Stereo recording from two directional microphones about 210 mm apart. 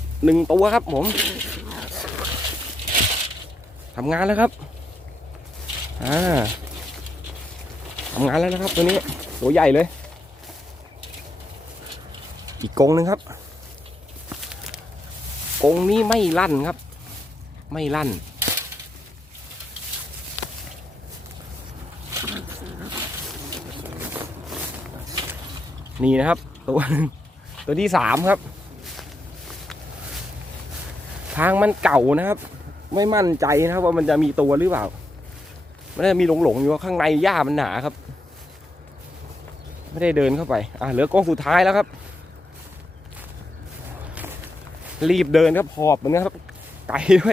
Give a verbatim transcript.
หนึ่งตัวครับผมทำงานแล้วครับอ่าทำงานแล้วนะครับตัวนี้ตัวใหญ่เลยอีกกรงหนึ่งครับกรงนี้ไม่ลั่นครับไม่ลั่นนี่นะครับตัวนึงตัวที่สามครับทางมันเก่านะครับไม่มั่นใจนะครับว่ามันจะมีตัวหรือเปล่าไม่ได้มีหลงๆอยู่ข้างในหญ้ามันหนาครับไม่ได้เดินเข้าไปอ่ะเหลือกรงสุดท้ายแล้วครับรีบเดินครับหอบเหมือนกันครับไกลด้วย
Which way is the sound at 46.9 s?
5° right (ahead or behind).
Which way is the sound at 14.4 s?
Centre (ahead or behind).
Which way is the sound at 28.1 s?
10° right (ahead or behind).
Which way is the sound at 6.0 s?
5° right (ahead or behind).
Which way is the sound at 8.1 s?
5° left (ahead or behind).